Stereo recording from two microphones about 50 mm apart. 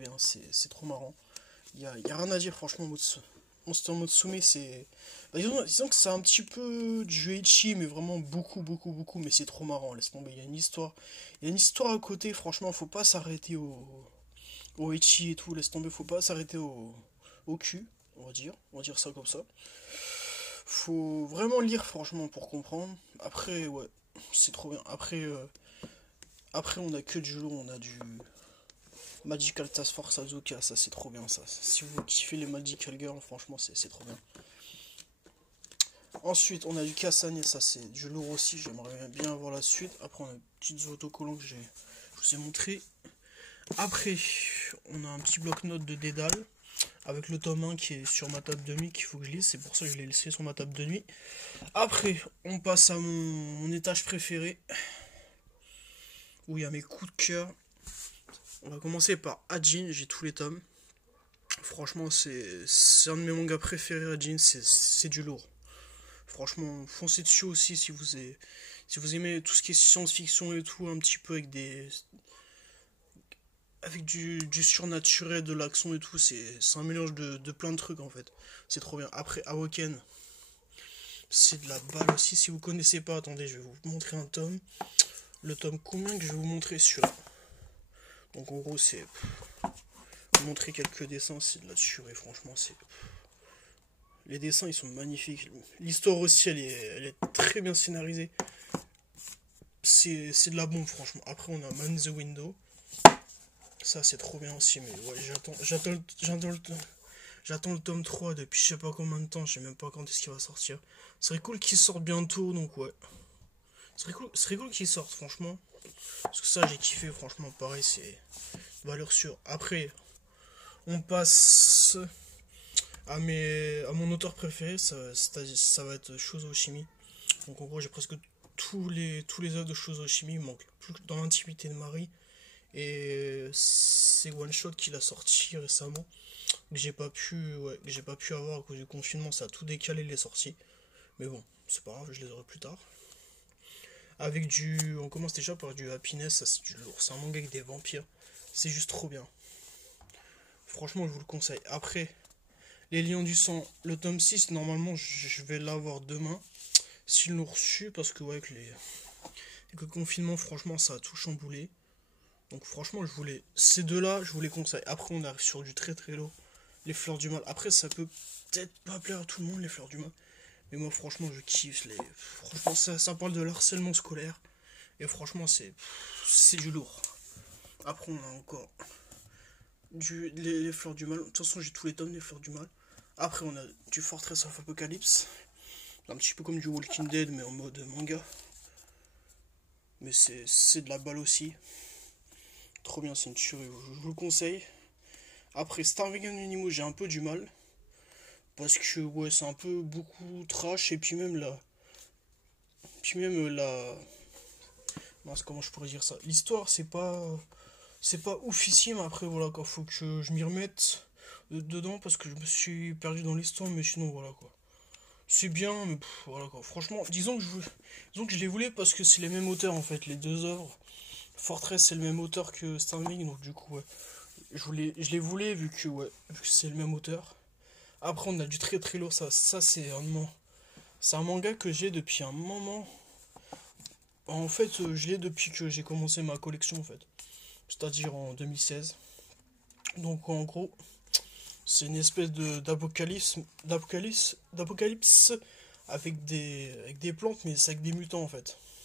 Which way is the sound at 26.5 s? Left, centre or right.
Left.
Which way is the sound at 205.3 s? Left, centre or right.
Left.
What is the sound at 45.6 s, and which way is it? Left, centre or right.
Speech, left.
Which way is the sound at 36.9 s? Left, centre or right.
Centre.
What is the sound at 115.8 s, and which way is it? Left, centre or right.
Chopping, centre.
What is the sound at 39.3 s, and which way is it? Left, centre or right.
Speech, centre.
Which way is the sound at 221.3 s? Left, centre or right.
Right.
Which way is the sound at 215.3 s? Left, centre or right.
Centre.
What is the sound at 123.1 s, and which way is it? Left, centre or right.
Speech, centre.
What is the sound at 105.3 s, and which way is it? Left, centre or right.
Speech, left.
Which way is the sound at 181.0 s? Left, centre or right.
Centre.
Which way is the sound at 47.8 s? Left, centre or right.
Centre.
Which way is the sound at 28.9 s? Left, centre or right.
Centre.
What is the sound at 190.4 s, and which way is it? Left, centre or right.
Speech, centre.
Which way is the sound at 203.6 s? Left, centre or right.
Centre.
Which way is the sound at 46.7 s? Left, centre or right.
Left.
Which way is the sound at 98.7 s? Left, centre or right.
Left.